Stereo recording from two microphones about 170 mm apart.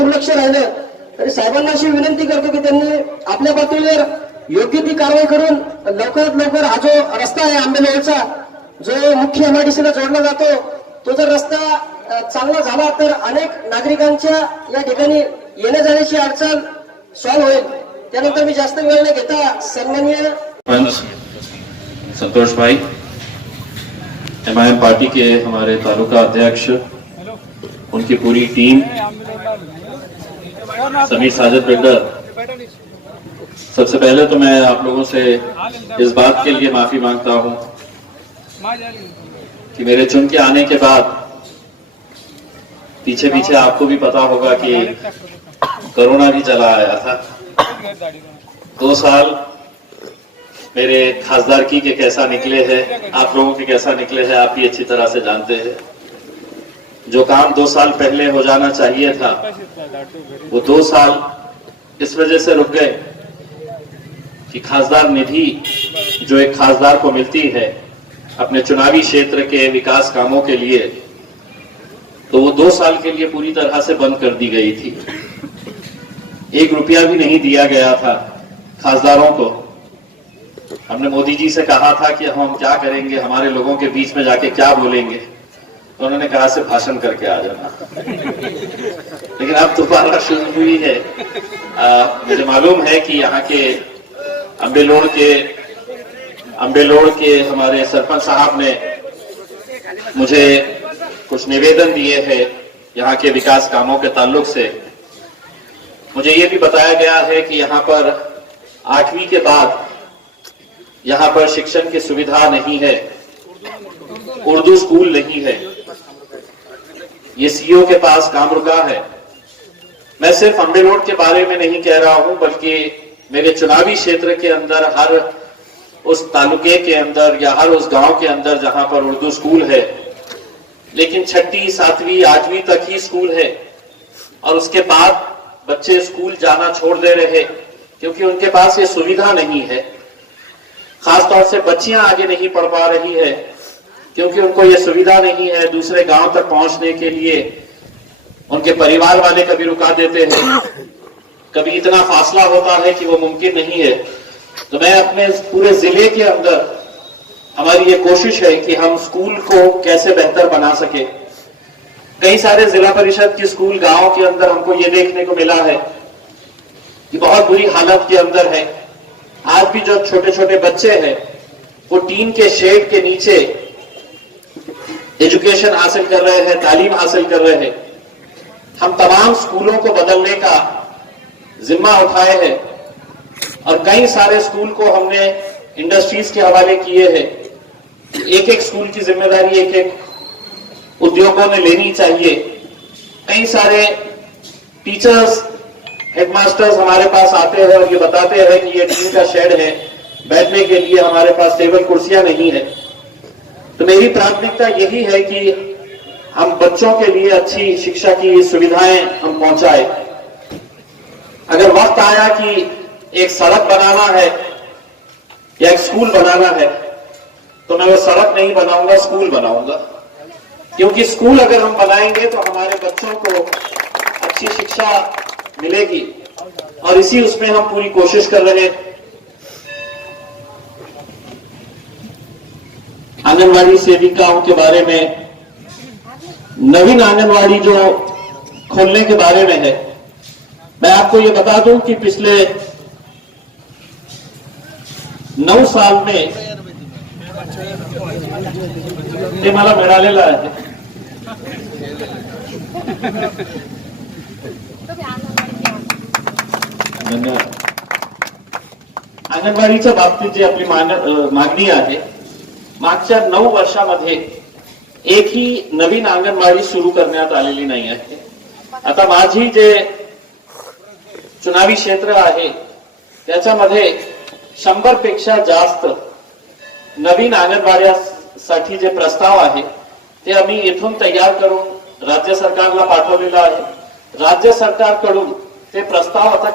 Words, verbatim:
दुर्लक्ष राहिलं तरी साहेबांना अशी विनंती करतो की त्यांनी आपल्या पातळीवर योग्य ती कारवाई करून लवकरात लवकर हा जो रस्ता आहे आंबेलोळचा जो मुख्य एमआयडीसीला जोडला जातो तो जर रस्ता चांगला झाला तर अनेक नागरिकांच्या या ठिकाणी येण्या जाण्याची अडचण सॉल्व्ह होईल. त्यानंतर मी जास्त वेळ न घेता सन्माननीय संतोष भाई एमआईएम पार्टी के हमारे तालुका अध्यक्ष उनकी पूरी टीम समीर साजिद बिल्डर, सबसे पहले तो मैं आप लोगों से इस बात के लिए माफी मांगता हूं कि मेरे चुन के आने के बाद पीछे पीछे आपको भी पता होगा कि कोरोना भी चला आया था. दो साल मेरे खासदारकी के कैसा निकले हैं, आप लोगों के कैसा निकले हैं, आप भी अच्छी तरह से जानते हैं. जो काम दो साल पहले हो जाना चाहिए था वो दो साल इस वजह से रुक गए कि खासदार निधि जो एक खासदार को मिलती है अपने चुनावी क्षेत्र के विकास कामों के लिए, तो वो दो साल के लिए पूरी तरह से बंद कर दी गई थी. एक रुपया भी नहीं दिया गया था खासदारों को. हमने मोदी जी से कहा था कि हम क्या करेंगे, हमारे लोगों के बीच में जाके क्या बोलेंगे, तो उन्होंने कहा से भाषण करके आ जाना. लेकिन अब दोबारा शुरू हुई है. आ, मुझे मालूम है कि यहाँ के अम्बेलोड़ के अम्बेलोड़ के हमारे सरपंच साहब ने मुझे कुछ निवेदन दिए हैं यहाँ के विकास कामों के ताल्लुक से. मुझे ये भी बताया गया है कि यहाँ पर आठवीं के बाद यहाँ पर शिक्षण की सुविधा नहीं है, उर्दू स्कूल नहीं है. ये सीओ के पास काम रुका है. मैं सिर्फ अम्बेलोड़ के बारे में नहीं कह रहा हूं बल्कि मेरे चुनावी क्षेत्र के अंदर हर उस तालुके के अंदर या हर उस गांव के अंदर जहां पर उर्दू स्कूल है लेकिन छठी सातवीं आठवीं तक ही स्कूल है और उसके बाद बच्चे स्कूल जाना छोड़ दे रहे क्योंकि उनके पास ये सुविधा नहीं है. खासतौर से बच्चियां आगे नहीं पढ़ पा रही है क्योंकि उनको ये सुविधा नहीं है. दूसरे गांव तक पहुंचने के लिए उनके परिवार वाले कभी रुका देते हैं, कभी इतना फासला होता है कि वो मुमकिन नहीं है. तो मैं अपने पूरे जिले के अंदर हमारी ये कोशिश है कि हम स्कूल को कैसे बेहतर बना सके. कई सारे जिला परिषद के स्कूल गांव के अंदर हमको ये देखने को मिला है कि बहुत बुरी हालत के अंदर है. आज भी जो छोटे छोटे बच्चे हैं वो टीन के शेड के नीचे एजुकेशन हासिल कर रहे हैं, तालीम हासिल कर रहे हैं. हम तमाम स्कूलों को बदलने का जिम्मा उठाए हैं और कई सारे स्कूल को हमने इंडस्ट्रीज के हवाले किए हैं. एक एक स्कूल की जिम्मेदारी एक एक उद्योगों ने लेनी चाहिए. कई सारे टीचर्स हेडमास्टर्स हमारे पास आते हैं और ये बताते हैं कि ये टीन का शेड है, बैठने के लिए हमारे पास टेबल कुर्सियां नहीं है. तो मेरी प्राथमिकता यही है कि हम बच्चों के लिए अच्छी शिक्षा की सुविधाएं हम पहुंचाए. अगर वक्त आया कि एक सड़क बनाना है या एक स्कूल बनाना है तो मैं वो सड़क नहीं बनाऊंगा, स्कूल बनाऊंगा. क्योंकि स्कूल अगर हम बनाएंगे तो हमारे बच्चों को अच्छी शिक्षा मिलेगी और इसी उसमें हम पूरी कोशिश कर रहे हैं. आंगनवाड़ी सेविकाओं के बारे में, नवीन आंगनवाड़ी जो खोलने के बारे में है, मैं आपको ये बता दूं कि पिछले नौ साल में ये मला मिळालेला आहे. धन्यवाद. अंगणवाडीच्या बाबतीत जी आपली मागणी आहे, मागच्या नऊ वर्षामध्ये एकही नवीन अंगणवाडी सुरू करण्यात आलेली नाही आहे. आता माझी जे चुनावी क्षेत्र आहे त्याच्यामध्ये शंभर पेक्षा जास्त नवीन अंगणवाड्यासाठी जे प्रस्ताव आहे ते आम्ही येथून तयार करून राज्य सरकारला पाठवलेला आहे. राज्य सरकारकडून ते प्रस्ताव आता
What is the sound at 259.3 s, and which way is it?
A man's voice, 30° right (ahead or behind).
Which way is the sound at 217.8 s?
50° right (ahead or behind).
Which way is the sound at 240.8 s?
30° right (ahead or behind).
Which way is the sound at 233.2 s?
35° right (ahead or behind).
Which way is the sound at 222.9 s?
45° left (ahead or behind).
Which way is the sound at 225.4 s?
20° right (ahead or behind).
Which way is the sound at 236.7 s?
35° right (ahead or behind).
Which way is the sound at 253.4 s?
Centre (ahead or behind).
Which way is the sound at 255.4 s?
25° left (ahead or behind).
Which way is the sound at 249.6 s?
35° right (ahead or behind).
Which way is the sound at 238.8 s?
30° right (ahead or behind).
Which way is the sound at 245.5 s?
30° right (ahead or behind).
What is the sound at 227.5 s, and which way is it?
A man's voice, 45° right (ahead or behind).